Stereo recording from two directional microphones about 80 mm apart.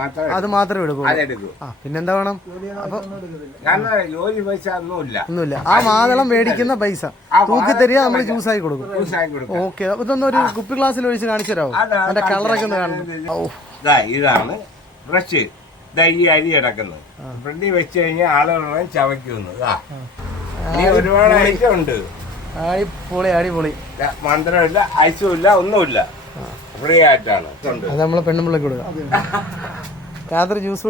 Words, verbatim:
അത് മാത്രമേ എടുക്കൂ. ആ പിന്നെന്താ വേണം? അപ്പൊ ഒന്നുമില്ല. ആ മാതളം മേടിക്കുന്ന പൈസ തൂക്കി തരിക, നമ്മൾ ജ്യൂസായി കൊടുക്കും. ഓക്കെ, ഇതൊന്നും ഒരു കുപ്പി ഗ്ലാസ്സിൽ ഒഴിച്ച് കാണിച്ചു തരാമോ? അതിന്റെ കളറൊക്കെ ഒന്ന് കാണുന്നു. ഇതാണ് ബ്രഷ്. ഈ അരി കിടക്കുന്നത് ഫ്രണ്ടിൽ വെച്ച് കഴിഞ്ഞാൽ ആളുകളാണ് ചവയ്ക്കുന്നത്. ഒരുപാട് ഐറ്റം ഉണ്ട്. അടിപൊളി അടിപൊളി. മന്ത്രമില്ല, ഐസുമില്ല, ഒന്നുമില്ല, ഫ്രീ ആയിട്ടാണ്. അത് നമ്മളെ പെണ്ണുമ്പിള്ളക്ക് കൊടുക്കാം. രാത്രി ജ്യൂസ്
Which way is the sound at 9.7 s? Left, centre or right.
Centre.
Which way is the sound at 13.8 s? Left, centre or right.
Left.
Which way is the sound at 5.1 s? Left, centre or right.
Left.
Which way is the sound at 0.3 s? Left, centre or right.
Left.